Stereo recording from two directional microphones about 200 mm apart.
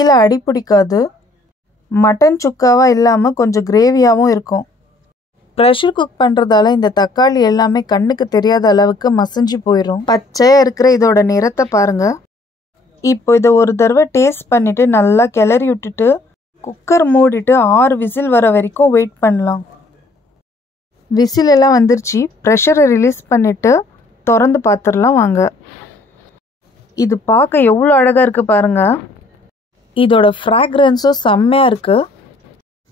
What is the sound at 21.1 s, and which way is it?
Speech, 20° left (ahead or behind).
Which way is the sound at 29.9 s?
25° left (ahead or behind).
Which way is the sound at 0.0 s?
20° left (ahead or behind).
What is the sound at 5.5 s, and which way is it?
Speech, 30° left (ahead or behind).